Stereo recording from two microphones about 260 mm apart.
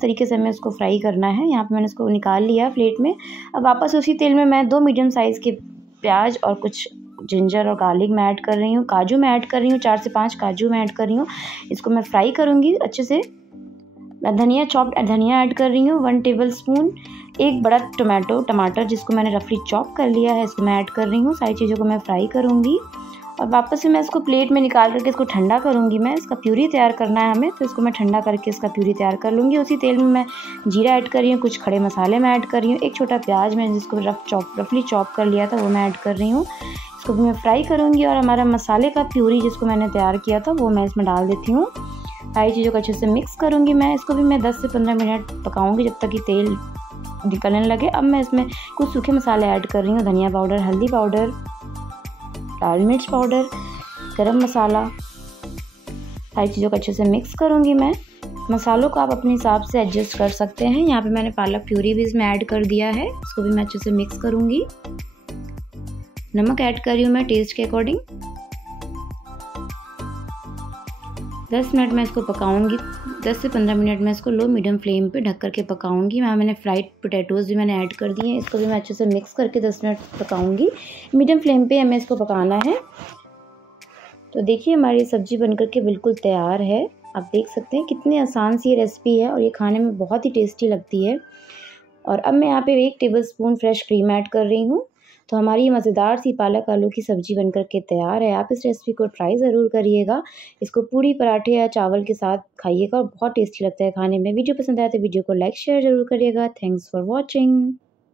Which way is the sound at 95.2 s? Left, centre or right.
Centre.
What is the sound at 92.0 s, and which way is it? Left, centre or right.
A woman's voice, centre.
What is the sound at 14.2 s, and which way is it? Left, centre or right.
Speech, centre.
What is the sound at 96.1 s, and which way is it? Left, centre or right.
A woman's voice, centre.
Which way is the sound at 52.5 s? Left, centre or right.
Centre.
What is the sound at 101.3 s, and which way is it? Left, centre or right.
A woman's voice, centre.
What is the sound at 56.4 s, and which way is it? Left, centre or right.
Speech, centre.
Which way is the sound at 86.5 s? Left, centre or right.
Centre.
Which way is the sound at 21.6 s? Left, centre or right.
Centre.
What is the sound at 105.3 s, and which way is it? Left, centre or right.
A woman's voice, centre.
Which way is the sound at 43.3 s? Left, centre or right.
Centre.